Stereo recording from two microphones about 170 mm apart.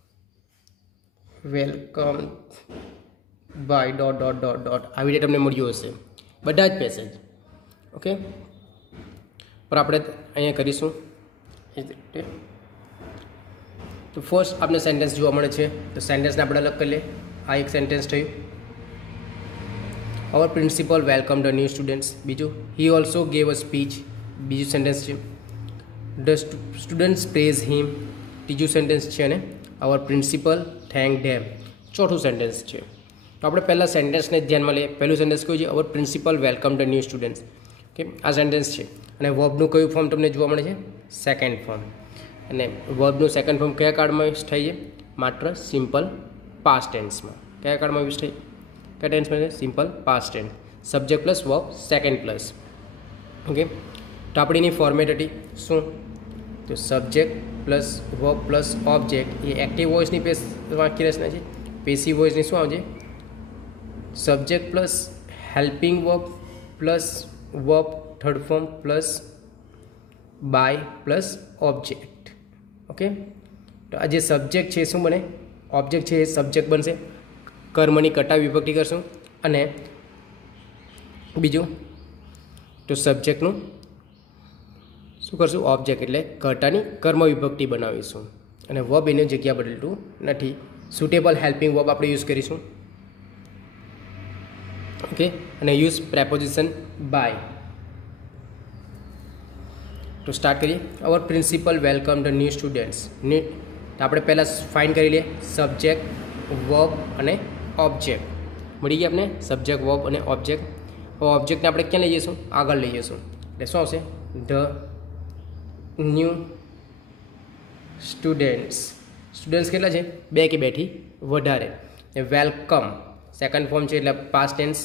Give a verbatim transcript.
Welcome bye dot dot dot dot આવી રીતે તમને મળ્યું હશે બધા જ પેસેજ. ઓકે, પણ આપણે અહીંયા કરીશું. તો ફર્સ્ટ આપણે સેન્ટેન્સ જોવા મળે છે, તો સેન્ટેન્સને આપણે અલગ કરી લે. આ એક સેન્ટેન્સ થયું. અવર principal welcome the new students. બીજું, he also gave a speech. બીજું સેન્ટેન્સ છે. ધ સ્ટુડન્ટ્સ પ્રેઝ હિમ. ત્રીજું સેન્ટેન્સ છે. અને અવર પ્રિન્સિપલ થેન્ક ધેમ ચોથું સેન્ટેન્સ છે. તો આપણે પહેલાં સેન્ટેન્સને ધ્યાનમાં લઈએ. પહેલું સેન્ટેન્સ કયું છે? અવર principal welcome the new students. Okay, આ સેન્ટેન્સ છે. અને વર્બનું કયું ફોર્મ તમને જોવા મળે છે? Second form. અને વર્બનું સેકન્ડ ફોર્મ કયા કાળમાં યુઝ થાય છે? માત્ર સિમ્પલ પાસ્ટ ટેન્સમાં. કયા કાળમાં યુઝ થાય? કયા ટેન્સમાં? Simple past tense. Subject plus verb second plus. Okay, તો આપણીની ફોર્મેટ હતી શું? તો subject plus verb plus object એ એક્ટિવ વોઇસની પેસ વાક્ય રચના છે. પેસિવ વોઇસની શું આવશે? Subject plus helping verb plus verb third form plus by plus object. Okay, તો આ જે સબ્જેક્ટ છે શું બને? ઓબ્જેક્ટ છે એ સબ્જેક્ટ બનશે. કર્મની કટા વિભક્તિ કરશું. અને બીજું તો સબ્જેક્ટનું શું કરશું? ઓબ્જેક્ટ એટલે કટાની કર્મ વિભક્તિ બનાવીશું. અને વર્બ એની જગ્યા બદલતું નથી. સુટેબલ હેલ્પિંગ વર્બ આપણે યુઝ કરીશું. ઓકે, અને યુઝ પ્રેપોઝિશન બાય. તો સ્ટાર્ટ કરીએ. અવર principal welcome the new students. ની આપણે પહેલાં ફાઇન્ડ કરી લઈએ સબ્જેક્ટ વર્બ અને ઓબ્જેક્ટ. મળી ગયા આપણે સબ્જેક્ટ વર્બ અને ઓબ્જેક્ટ. હવે ઓબ્જેક્ટને આપણે ક્યાં લઈ જઈશું? આગળ લઈ જઈશું. એટલે શું આવશે? The new students. સ્ટુડન્ટ્સ કેટલા છે? બે કે બેથી વધારે. વેલકમ સેકન્ડ ફોર્મ છે એટલે પાસ્ટ ટેન્સ.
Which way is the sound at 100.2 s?
35° left (ahead or behind).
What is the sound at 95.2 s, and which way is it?
A man's voice, 45° left (ahead or behind).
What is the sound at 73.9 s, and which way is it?
Speech, 65° left (ahead or behind).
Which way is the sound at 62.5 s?
65° left (ahead or behind).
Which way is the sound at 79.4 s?
65° left (ahead or behind).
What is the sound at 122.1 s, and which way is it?
Speech, 60° left (ahead or behind).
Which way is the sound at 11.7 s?
30° left (ahead or behind).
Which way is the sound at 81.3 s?
65° left (ahead or behind).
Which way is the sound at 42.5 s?
45° left (ahead or behind).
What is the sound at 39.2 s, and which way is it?
A man's voice, 60° left (ahead or behind).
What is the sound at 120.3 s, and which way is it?
A man's voice, 35° left (ahead or behind).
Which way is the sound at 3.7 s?
65° left (ahead or behind).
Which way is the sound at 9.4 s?
35° left (ahead or behind).